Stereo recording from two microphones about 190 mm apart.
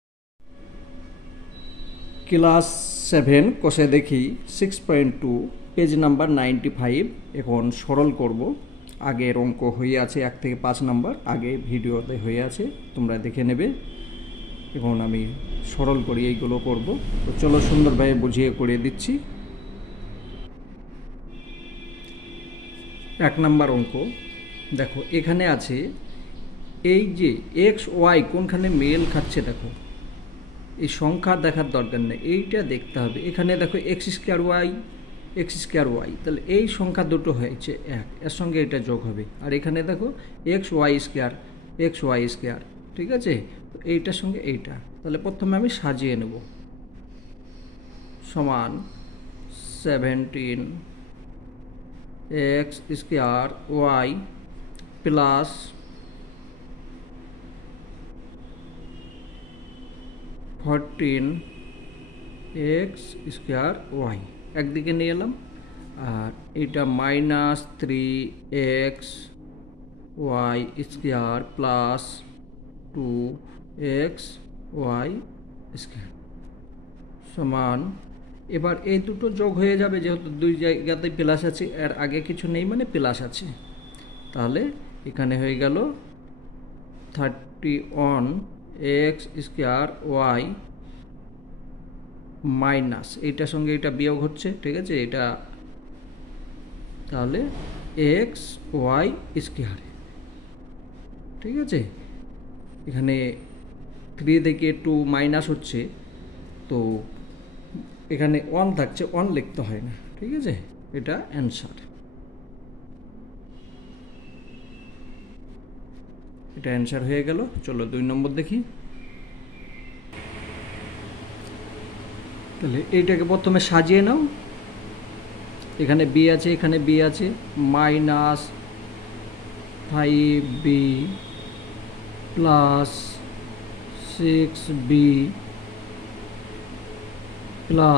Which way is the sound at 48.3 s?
70° left (ahead or behind).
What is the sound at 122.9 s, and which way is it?
Speech, 65° left (ahead or behind).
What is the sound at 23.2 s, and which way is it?
A man's voice, 65° left (ahead or behind).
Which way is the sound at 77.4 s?
65° left (ahead or behind).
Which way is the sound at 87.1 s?
65° left (ahead or behind).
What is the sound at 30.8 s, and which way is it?
A man's voice, 65° left (ahead or behind).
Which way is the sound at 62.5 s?
65° left (ahead or behind).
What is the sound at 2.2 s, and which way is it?
Speech, 40° left (ahead or behind).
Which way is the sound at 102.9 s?
65° left (ahead or behind).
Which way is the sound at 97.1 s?
65° left (ahead or behind).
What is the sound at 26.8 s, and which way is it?
A man's voice, 70° left (ahead or behind).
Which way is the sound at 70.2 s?
65° left (ahead or behind).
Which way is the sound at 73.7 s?
65° left (ahead or behind).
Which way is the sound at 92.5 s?
65° left (ahead or behind).